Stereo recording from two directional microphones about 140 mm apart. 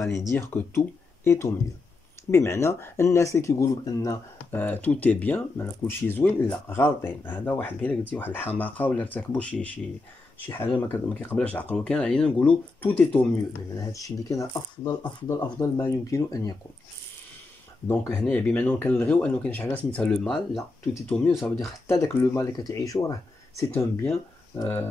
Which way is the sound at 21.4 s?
20° left (ahead or behind).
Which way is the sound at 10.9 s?
10° left (ahead or behind).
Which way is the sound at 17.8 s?
15° left (ahead or behind).